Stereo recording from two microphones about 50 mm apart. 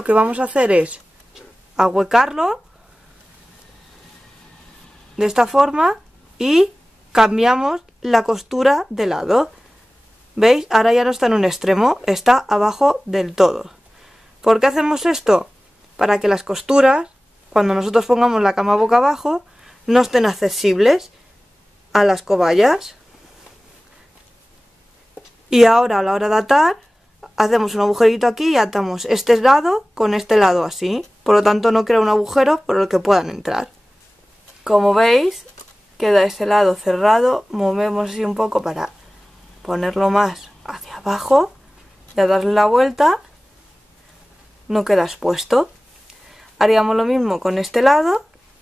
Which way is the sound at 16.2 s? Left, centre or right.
Centre.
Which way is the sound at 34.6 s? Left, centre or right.
Centre.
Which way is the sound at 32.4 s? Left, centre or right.
Centre.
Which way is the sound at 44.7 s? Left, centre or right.
Centre.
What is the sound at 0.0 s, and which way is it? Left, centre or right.
Speech, right.